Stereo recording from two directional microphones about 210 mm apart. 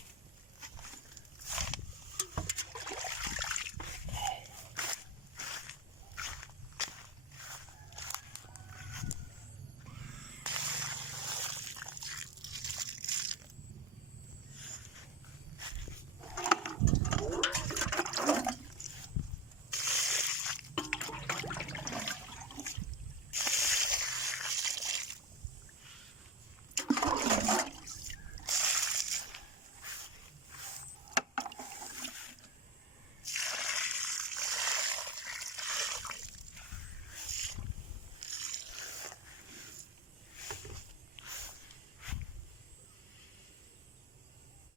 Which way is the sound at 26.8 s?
20° right (ahead or behind).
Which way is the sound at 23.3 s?
Centre (ahead or behind).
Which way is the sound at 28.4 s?
Centre (ahead or behind).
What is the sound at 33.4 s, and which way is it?
Water, centre (ahead or behind).